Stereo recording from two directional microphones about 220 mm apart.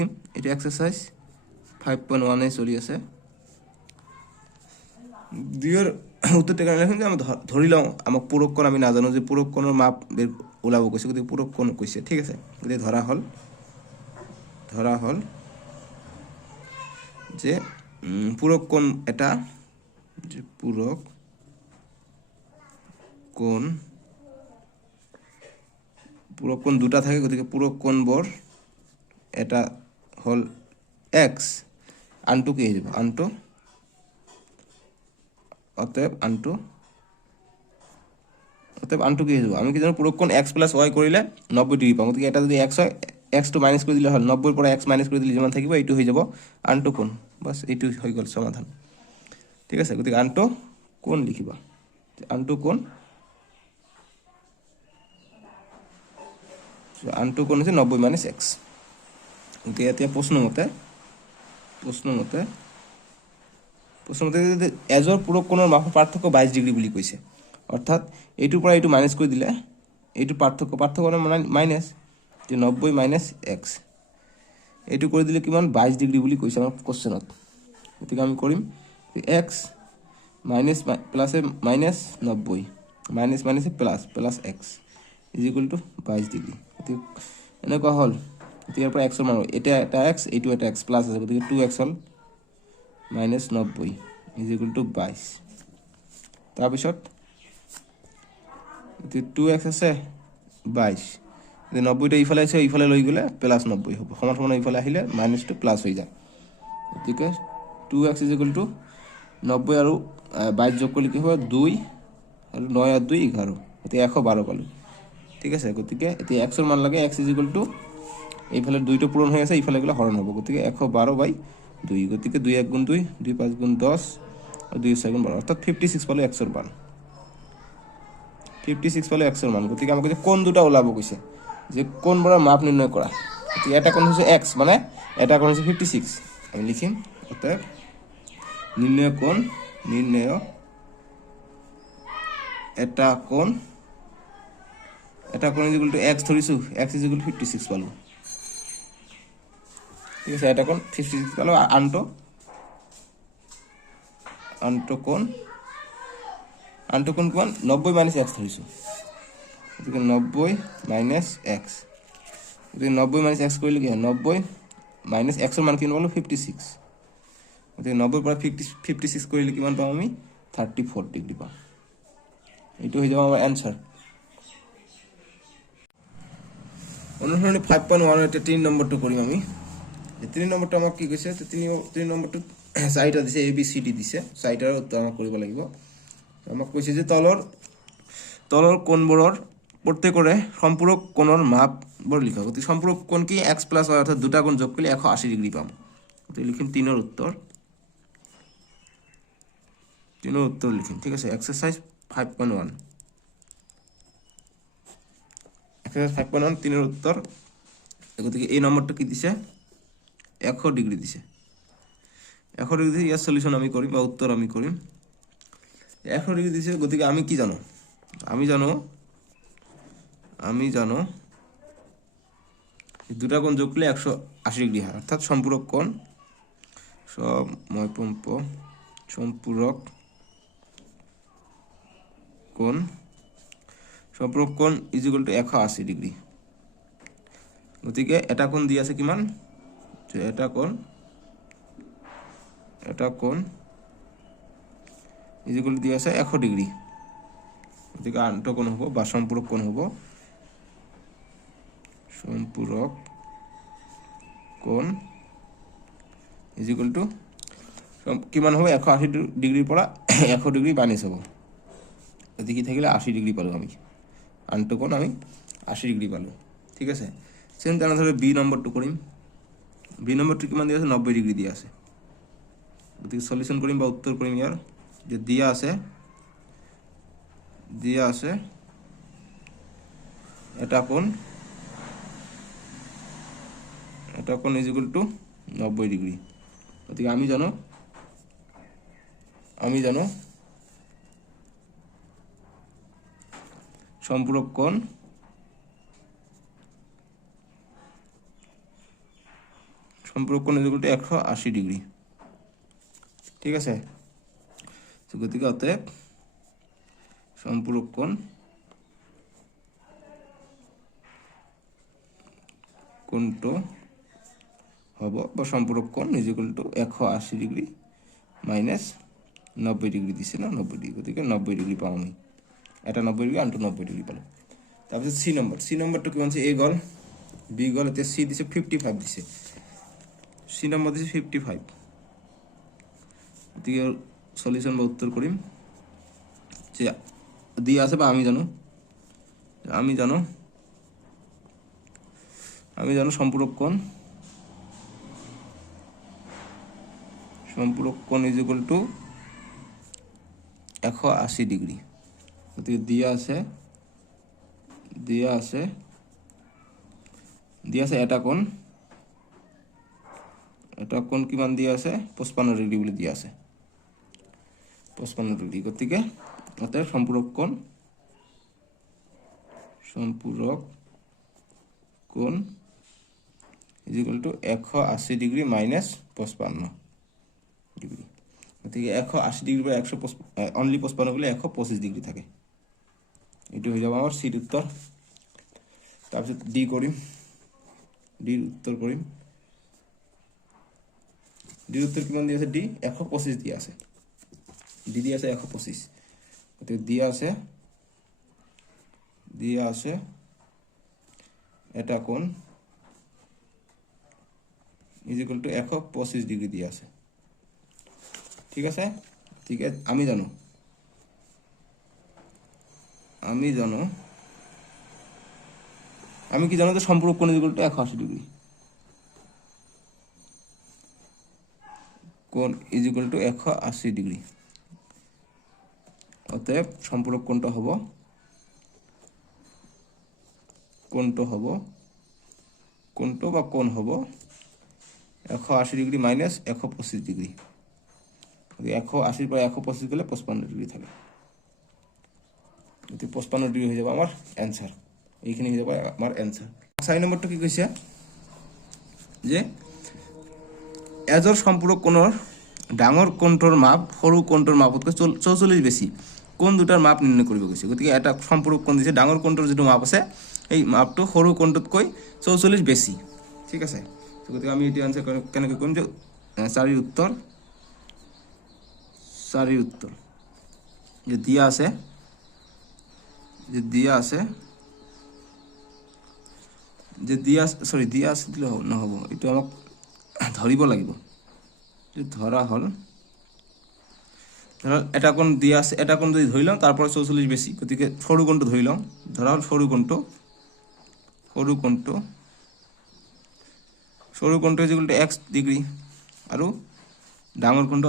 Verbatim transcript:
এইটো exercise five point one এ চলি আছে দুইৰ উত্তৰটো কাৰণে লিখিম যে আমি ধৰি লওঁ আমাক পূৰক কোণ আমি নাজানো যে পূৰক কোণৰ মাপ ওলাব কৈছে গতিকে পূৰক কোণ কৈছে ঠিক আছে গতিকে ধৰা হ'ল ধৰা হ'ল যে পূৰক কোণ এটা যে পূৰক কোণ পূৰক কোণ দুটা থাকে গতিকে পূৰক কোণবোৰ এটা হ'ল এক্স আনটো কি হৈ যাব আনটো অতএব আনটো অতএব আনটো কি হৈ যাব আমি কি জানো পূৰক কোণ এক্স প্লাছ ৱাই কৰিলে নব্বৈ ডিগ্ৰী পাম গতিকে এটা যদি এক্স হয় এক্সটো মাইনাছ কৰি দিলে হ'ল নব্বৈৰ পৰা এক্স মাইনাছ কৰি দিলে যিমান থাকিব এইটো হৈ যাব আনটো কোণ বাছ এইটো হৈ গ'ল সমাধান ঠিক আছে গতিকে আনটো কোণ লিখিবা আনটো কোণ আনটো কোণ হৈছে নব্বৈ মাইনাছ এক্স গতিকে এতিয়া প্ৰশ্ন মতে প্ৰশ্ন মতে প্ৰশ্ন মতে এজৰ পূৰক কোণৰ মাপৰ পাৰ্থক্য বাইছ ডিগ্ৰী বুলি কৈছে অৰ্থাৎ এইটোৰ পৰা এইটো মাইনাছ কৰি দিলে এইটো পাৰ্থক্য পাৰ্থক্য মাইনাছ নব্বৈ মাইনাছ এক্স এইটো কৰি দিলে কিমান বাইছ ডিগ্ৰী বুলি কৈছে আমাৰ কোৱেশ্যনত গতিকে আমি কৰিম এক্স মাইনাছ প্লাছে মাইনাছ নব্বৈ minus মাইনাছে plus plus x is equal to বাইছ ডিগ্ৰী গতিকে এনেকুৱা হ'ল ইয়াৰ পৰা এক্সৰ মান এটা এটা এক্স এইটো এটা এক্স প্লাছ আছে গতিকে টু এক্স হ'ল মাইনাছ নব্বৈ ইজ ইকুৱেল টু বাইছ তাৰপিছত টু এক্স আছে বাইছ নব্বৈটা ইফালে আছে ইফালে লৈ গ'লে প্লাছ নব্বৈ হ'ব সমান সমান ইফালে আহিলে মাইনাছটো প্লাছ হৈ যায় গতিকে two x is equal to নব্বৈ আৰু বাইছ যোগ কৰিলে কি হ'ব দুই আৰু নয় আৰু দুই এঘাৰ গতিকে এশ বাৰ পালোঁ ঠিক আছে গতিকে এতিয়া এক্সৰ মান লাগে এক্স ইজ ইকুৱেল টু এইফালে দুইটো পূৰণ হৈ আছে ইফালে গ'লে হৰণ হ'ব গতিকে এশ বাৰ বাই দুই গতিকে দুই এক গুণ দুই দুই পাঁচ গুণ দহ আৰু দুই ছয় গুণ বাৰ অৰ্থাৎ ফিফটি ছিক্স পালোঁ এক্সৰ মান ফিফটি ছিক্স পালোঁ এক্সৰ মান গতিকে আমাক কোণ দুটা ওলাব কৈছে যে কোণবোৰৰ মাপ নিৰ্ণয় কৰা গতিকে এটা কোণ হৈছে এক্স মানে এটা কোণ হৈছে ফিফটি ছিক্স আমি লিখিম অৰ্থাৎ নিৰ্ণয় কোণ নিৰ্ণয় এটা কোণ এটা কোণ ইজ ইকুৱেল টু এক্স ধৰিছোঁ x is equal to fifty six পালোঁ ঠিক আছে এটা কোণ ফিফটি ছিক্স পালোঁ আনটো আনটো কোণ আনটো কোণ কিমান নব্বৈ মাইনাছ এক্স ধৰিছোঁ গতিকে নব্বৈ মাইনাছ এক্স গতিকে নব্বৈ মাইনাছ এক্স কৰিলে কি হয় নব্বৈ মাইনাছ এক্সৰ মান কিমান পালোঁ ফিফটি ছিক্স গতিকে নব্বৈৰ পৰা ফিফটি ফিফটি ছিক্স কৰিলে কিমান পাম আমি থাৰ্টি ফ'ৰ ডিগ্ৰী পাম এইটো হৈ যাব আমাৰ এনচাৰ অনুসৰণি ফাইভ পইণ্ট ওৱানৰ এতিয়া তিনি নম্বৰটো কৰিম আমি তিনি নম্বৰটো আমাক কি কৈছে তিনি তিনি নম্বৰটোত চাৰিটা দিছে এ বি চি ডি দিছে চাৰিটাৰ উত্তৰ আমাক কৰিব লাগিব আমাক কৈছে যে তলৰ তলৰ কোণবোৰৰ প্ৰত্যেকৰে সম্পূৰক কোণৰ মাপবোৰ লিখা গতিকে সম্পূৰক কোণ কি এক্স প্লাছ ৱাই অৰ্থাৎ দুটা কোণ যোগ কৰিলে এশ আশী ডিগ্ৰী পাম গতিকে লিখিম তিনৰ উত্তৰ তিনৰ উত্তৰ লিখিম ঠিক আছে exercise five point one exercise five point one তিনৰ উত্তৰ গতিকে এই নম্বৰটো কি দিছে এশ ডিগ্ৰী দিছে এশ ডিগ্ৰী দিছে ইয়াৰ সলিউশ্যন আমি কৰিম বা উত্তৰ আমি কৰিম এশ ডিগ্ৰী দিছে গতিকে আমি কি জানো আমি জানো আমি জানো দুটা কোণ যোগ করলে একশো আশি ডিগ্রি হয় অর্থাৎ সম্পূরক কোণ সমপম্প সম্পূরক কোণ সম্পূরক কোণ ইজ ইকুয়াল টু একশো আশি ডিগ্রি গতিকে এটা কোণ দিয়ে আছে কিমান যে এটা কোণ এটা কোণ ইজ ইকুয়াল টু দিয়ে আছে একশো ডিগ্রি গতিকে আনটো কোণ হ'ব বা সম্পূরক কোণ হ'ব সম্পূরক কোণ ইজ ইকুয়াল টু কিমান হ'ব এশ আশী ডিগ্ৰীৰ পৰা এশ ডিগ্ৰী মাইনাছ হ'ব গতিকে কি থাকিলে আশী ডিগ্ৰী পালোঁ আমি আনটো কোণ আমি আশী ডিগ্ৰী পালোঁ ঠিক আছে সেম তেনেদৰে বি নম্বৰটো কৰিম বি নম্বৰটো কিমান দিয়া আছে নব্বৈ ডিগ্ৰী দিয়া আছে গতিকে সলিউশন কৰিম বা উত্তৰ কৰিম ইয়াৰ যে দিয়া আছে দিয়া আছে এটা কোণ এটা কোণ ইজ ইকুয়াল টু নব্বই ডিগ্ৰী গতিকে আমি জানো আমি জানো সম্পূরক কোণ সম্পূরক কোণ ইজ ইকুয়াল টু একশো আশি ডিগ্রি ঠিক আছে গতিকে অতএব সম্পূরক কোণ কোণটো হব বা সম্পূরক কোণ ইজ ইকুয়াল টু একশো আশি ডিগ্রি মাইনাস নব্বই ডিগ্রি দিছে না নব্বই ডিগ্রি গতিকে নব্বই ডিগ্রি পাম আমি এটা নব্বই ডিগ্রি আনটো নব্বই ডিগ্রি পালো তারপরে সি নম্বর সি নম্বরটা কি বলছে এ গল বি গল এতে সি দিছে ফিফটি ফাইভ দিছে সি নম্বর দিছে ফিফটি ফাইভ গতিকে সলিউশন বা উত্তর করিম যে দিয়ে আছে বা আমি জানো আমি জানো আমি জানো সম্পূরক কোণ সম্পূরক কোণ ইজ ইকুয়াল টু একশো আশি ডিগ্রি গতিকে দিয়া আছে দিয়া আছে দিয়া আছে এটা কোণ এটা কোণ কিমান দিয়া আছে পঁচপন্ন ডিগ্রি বলে দিয়া আছে পঁচপন্ন ডিগ্রি গতিকে অতএব সম্পূরক কোণ সম্পূরক কোণ ইজ ইকুয়াল টু একশো আশি ডিগ্রি মাইনাস পঁচপন্ন ডিগ্রি গতিকে একশো আশি ডিগ্রি বা একশো অনলি পঁচপন্ন বলে একশো পঁচিশ ডিগ্রি থাকে এটি হয়ে যাবে আমার সির উত্তর তারপর ডি করিম ডির উত্তর করিম ডির উত্তর কিমান দিয়ে আছে ডি একশো পঁচিশ দিয়ে আছে ডি দিয়ে আছে একশো পঁচিশ গতিকে দিয়ে আছে দিয়ে আছে এটা কোণ ইজ ইকুয়াল টু একশো পঁচিশ ডিগ্রি দিয়ে আছে ঠিক আছে ঠিক আছে আমি জানো আমি জানো আমি কি জানো যে সম্পূরক কোণ ইজ ইকুয়াল টু একশো আশি ডিগ্রি কোণ ইজ ইকুয়াল টু একশো আশি ডিগ্রি অতএব সম্পূরক কোণটা হব কোণটা হব কোণটা বা কোণ হব একশো আশি ডিগ্রি মাইনাস একশো পঁচিশ ডিগ্রি একশো আশির পর একশো পঁচিশ গেলে পঁচপান্ন ডিগ্রি থাকে পঁচপান্ন ডিগ্রি হয়ে যাবে আমার অ্যান্সার এইখানে হয়ে যাবে আমার অ্যান্সার চাৰি নম্বরটা কি কৈছে যে এজৰ সম্পূরক কোণৰ ডাঙৰ কোণটোৰ মাপ সৰু কোণটোৰ মাপতকৈ চৌচল্লিশ বেছি কোণ দুটাৰ মাপ নিৰ্ণয় কৰিব কৈছে গতিকে এটা সম্পূরক কোণ দিছে ডাঙৰ কোণটোৰ যিটো মাপ আছে এই মাপটো সৰু কোণটোতকৈ চৌচল্লিশ বেছি ঠিক আছে গতিকে আমি এটি আনসার কেনেকৈ কৰিম যে চাৰিৰ উত্তৰ চাৰিৰ উত্তৰ যে দিয়া আছে যে দিয়া আছে যে দিয়া সরি দিয়া আছে দিলে নহ'ব এইটো আমাক ধৰিব লাগিব যে ধৰা হল ধৰা এটা কোণ দিয়া আছে এটা কোণ যদি ধৰি লওঁ তারপর চৌচল্লিশ বেছি গতিকে সৰু কোণটো ধৰি লওঁ ধৰা হল সৰু কোণটো সৰু কোণটো সৰু কোণটো is equal to x degree আৰু ডাঙৰ কোণটো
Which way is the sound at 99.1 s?
30° right (ahead or behind).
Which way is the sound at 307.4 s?
40° right (ahead or behind).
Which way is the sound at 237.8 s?
50° right (ahead or behind).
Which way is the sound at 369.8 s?
35° right (ahead or behind).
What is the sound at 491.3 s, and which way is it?
A man's voice, 60° right (ahead or behind).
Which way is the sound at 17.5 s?
55° right (ahead or behind).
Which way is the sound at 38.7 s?
35° right (ahead or behind).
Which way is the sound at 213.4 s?
55° right (ahead or behind).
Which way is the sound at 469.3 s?
60° right (ahead or behind).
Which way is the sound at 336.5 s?
40° right (ahead or behind).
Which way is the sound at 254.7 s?
45° right (ahead or behind).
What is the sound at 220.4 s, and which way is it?
A man's voice, 55° right (ahead or behind).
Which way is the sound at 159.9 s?
35° right (ahead or behind).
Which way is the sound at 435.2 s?
40° right (ahead or behind).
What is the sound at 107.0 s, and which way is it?
A man's voice, 25° right (ahead or behind).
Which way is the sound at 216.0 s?
50° right (ahead or behind).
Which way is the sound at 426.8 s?
40° right (ahead or behind).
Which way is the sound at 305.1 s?
40° right (ahead or behind).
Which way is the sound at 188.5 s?
50° right (ahead or behind).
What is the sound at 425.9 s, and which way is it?
Typing, 40° right (ahead or behind).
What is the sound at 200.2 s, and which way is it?
Speech, 55° right (ahead or behind).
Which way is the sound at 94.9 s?
30° right (ahead or behind).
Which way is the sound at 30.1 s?
40° right (ahead or behind).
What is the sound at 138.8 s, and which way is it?
A man's voice, 35° right (ahead or behind).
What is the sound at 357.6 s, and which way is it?
Speech, 35° right (ahead or behind).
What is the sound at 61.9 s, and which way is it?
A man's voice, 35° right (ahead or behind).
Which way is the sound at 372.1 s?
35° right (ahead or behind).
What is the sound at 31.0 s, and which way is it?
Speech, 40° right (ahead or behind).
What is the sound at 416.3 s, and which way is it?
Speech, 35° right (ahead or behind).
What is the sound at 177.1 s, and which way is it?
Speech, 45° right (ahead or behind).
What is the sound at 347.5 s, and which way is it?
Speech, 40° right (ahead or behind).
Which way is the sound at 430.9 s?
40° right (ahead or behind).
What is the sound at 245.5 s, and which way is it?
Speech, 45° right (ahead or behind).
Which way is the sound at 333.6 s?
45° right (ahead or behind).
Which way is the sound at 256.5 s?
45° right (ahead or behind).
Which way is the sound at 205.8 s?
45° right (ahead or behind).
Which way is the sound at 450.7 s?
45° right (ahead or behind).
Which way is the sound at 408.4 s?
35° right (ahead or behind).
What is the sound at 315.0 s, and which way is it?
A man's voice, 40° right (ahead or behind).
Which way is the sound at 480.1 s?
55° right (ahead or behind).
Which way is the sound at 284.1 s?
45° right (ahead or behind).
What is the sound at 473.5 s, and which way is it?
A man's voice, 60° right (ahead or behind).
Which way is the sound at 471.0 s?
60° right (ahead or behind).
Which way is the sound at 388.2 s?
35° right (ahead or behind).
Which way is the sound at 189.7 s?
45° right (ahead or behind).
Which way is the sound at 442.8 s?
35° right (ahead or behind).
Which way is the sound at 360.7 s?
35° right (ahead or behind).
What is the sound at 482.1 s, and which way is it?
A man's voice, 55° right (ahead or behind).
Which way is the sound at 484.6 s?
55° right (ahead or behind).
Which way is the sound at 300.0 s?
45° right (ahead or behind).